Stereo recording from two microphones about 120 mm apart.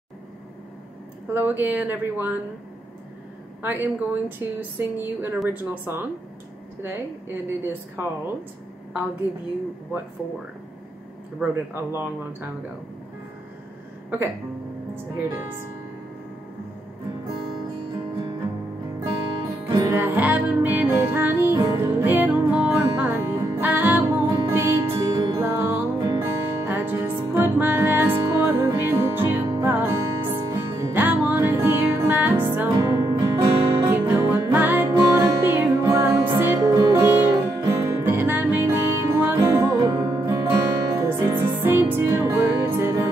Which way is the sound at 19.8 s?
20° right (ahead or behind).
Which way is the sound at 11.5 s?
20° right (ahead or behind).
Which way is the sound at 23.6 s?
15° right (ahead or behind).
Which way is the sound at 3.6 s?
15° right (ahead or behind).